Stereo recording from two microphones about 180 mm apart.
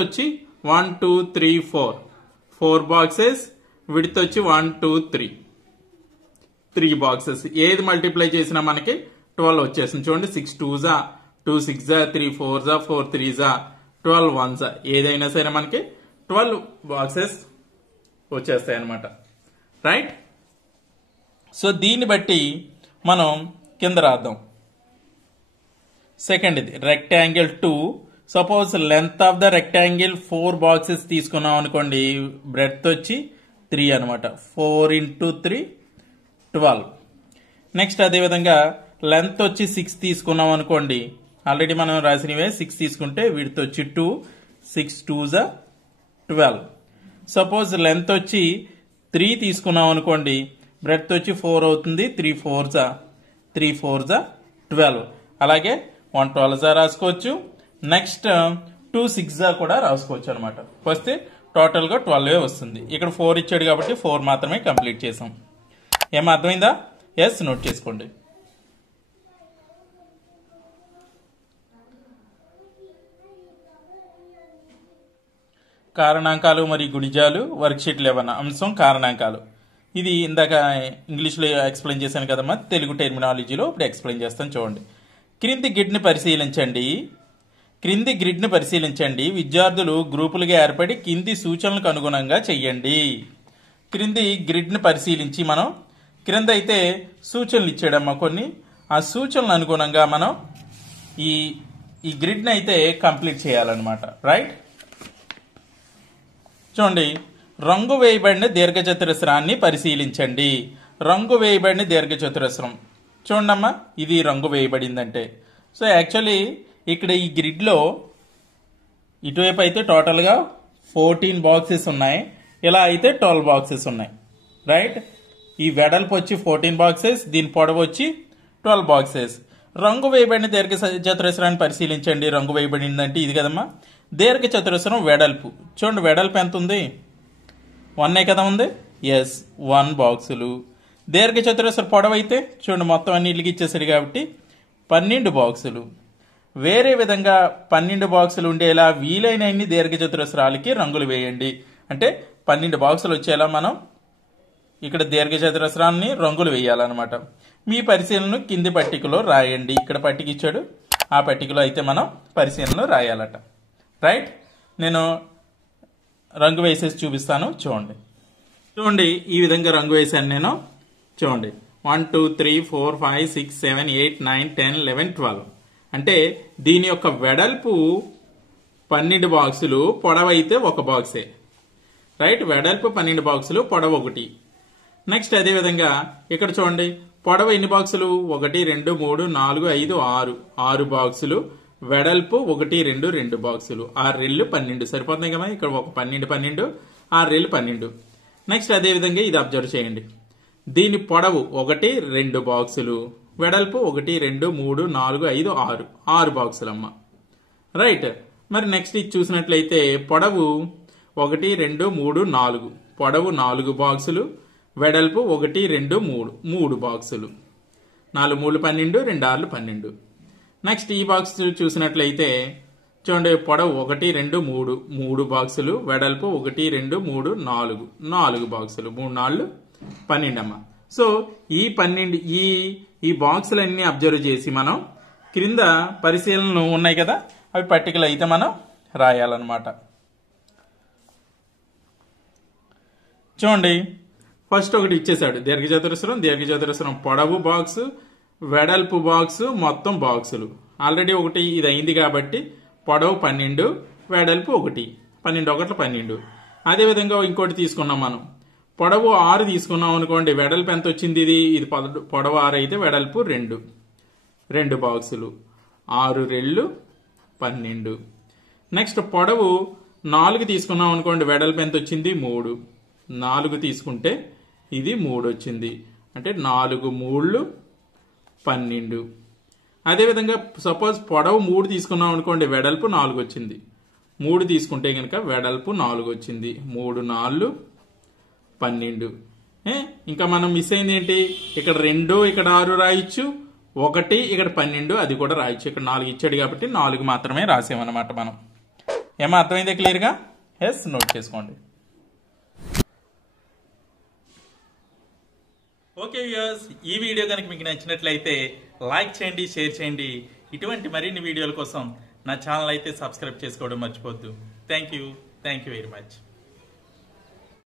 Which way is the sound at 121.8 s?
15° right (ahead or behind).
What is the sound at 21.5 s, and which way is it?
Speech, centre (ahead or behind).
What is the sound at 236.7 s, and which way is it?
Speech, 10° right (ahead or behind).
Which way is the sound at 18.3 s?
10° left (ahead or behind).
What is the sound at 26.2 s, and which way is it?
Speech, 5° right (ahead or behind).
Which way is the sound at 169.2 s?
15° left (ahead or behind).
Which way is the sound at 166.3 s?
5° right (ahead or behind).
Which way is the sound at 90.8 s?
Centre (ahead or behind).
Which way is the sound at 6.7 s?
20° left (ahead or behind).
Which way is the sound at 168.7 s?
Centre (ahead or behind).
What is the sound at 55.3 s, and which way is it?
Speech, centre (ahead or behind).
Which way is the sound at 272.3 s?
25° left (ahead or behind).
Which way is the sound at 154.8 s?
Centre (ahead or behind).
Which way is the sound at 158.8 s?
Centre (ahead or behind).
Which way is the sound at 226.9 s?
25° left (ahead or behind).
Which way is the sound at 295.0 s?
25° left (ahead or behind).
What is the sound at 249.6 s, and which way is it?
Speech, 20° left (ahead or behind).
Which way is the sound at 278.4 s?
25° left (ahead or behind).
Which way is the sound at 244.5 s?
20° left (ahead or behind).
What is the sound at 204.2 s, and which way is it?
Speech, 25° left (ahead or behind).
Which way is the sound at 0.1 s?
20° left (ahead or behind).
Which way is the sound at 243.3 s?
Centre (ahead or behind).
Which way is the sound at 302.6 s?
Centre (ahead or behind).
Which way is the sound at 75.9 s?
5° right (ahead or behind).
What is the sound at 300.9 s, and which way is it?
A man's voice, centre (ahead or behind).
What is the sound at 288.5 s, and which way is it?
Speech, 25° left (ahead or behind).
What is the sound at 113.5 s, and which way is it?
A man's voice, centre (ahead or behind).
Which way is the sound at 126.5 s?
15° right (ahead or behind).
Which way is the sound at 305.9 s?
Centre (ahead or behind).